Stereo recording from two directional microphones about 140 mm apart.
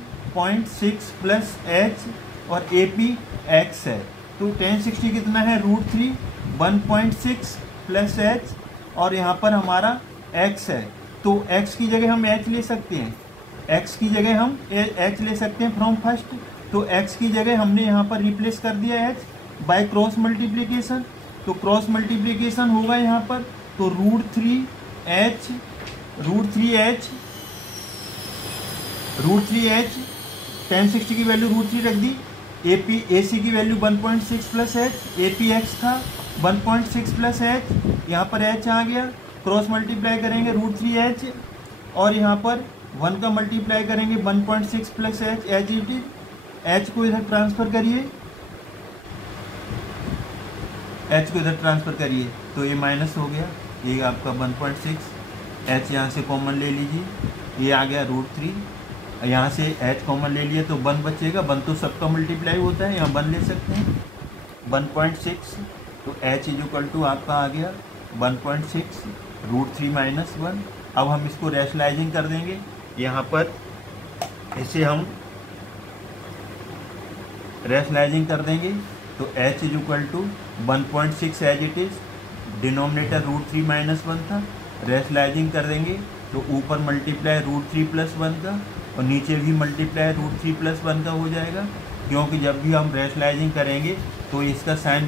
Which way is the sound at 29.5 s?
25° left (ahead or behind).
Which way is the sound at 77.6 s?
15° left (ahead or behind).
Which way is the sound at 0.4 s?
20° left (ahead or behind).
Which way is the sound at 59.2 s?
20° left (ahead or behind).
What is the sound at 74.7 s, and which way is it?
Speech, 10° right (ahead or behind).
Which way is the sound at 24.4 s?
20° left (ahead or behind).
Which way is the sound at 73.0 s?
5° left (ahead or behind).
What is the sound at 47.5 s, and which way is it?
Speech, 25° left (ahead or behind).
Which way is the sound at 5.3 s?
25° left (ahead or behind).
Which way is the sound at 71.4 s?
25° left (ahead or behind).